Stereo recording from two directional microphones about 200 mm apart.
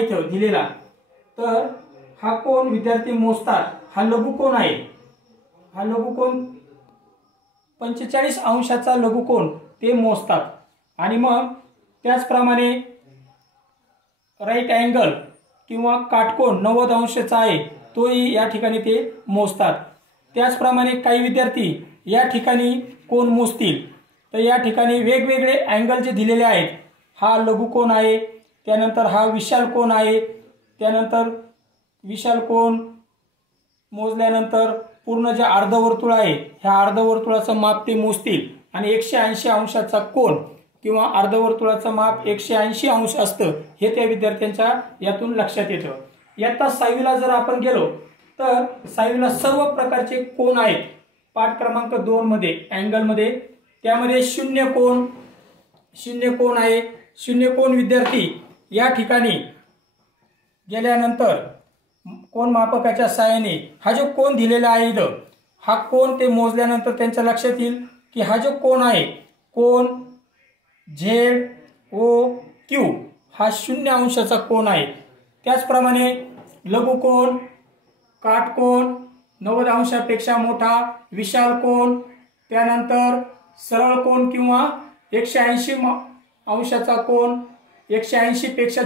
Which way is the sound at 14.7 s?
35° right (ahead or behind).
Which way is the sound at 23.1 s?
30° right (ahead or behind).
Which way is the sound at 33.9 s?
30° right (ahead or behind).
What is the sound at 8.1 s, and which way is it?
Speech, 35° right (ahead or behind).